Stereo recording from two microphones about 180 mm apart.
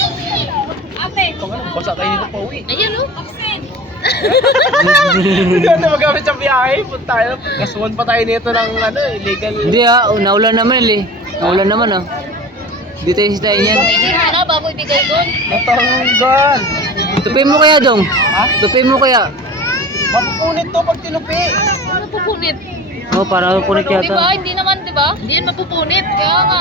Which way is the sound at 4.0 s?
65° left (ahead or behind).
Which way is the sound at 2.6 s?
70° left (ahead or behind).